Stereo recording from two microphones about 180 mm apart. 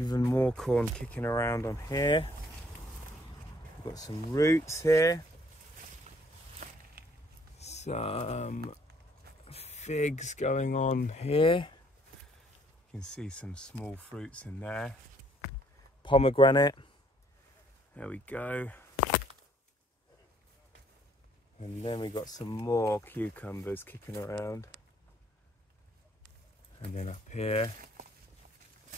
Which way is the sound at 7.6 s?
40° left (ahead or behind).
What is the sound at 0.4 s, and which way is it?
Speech, 5° left (ahead or behind).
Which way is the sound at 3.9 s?
20° left (ahead or behind).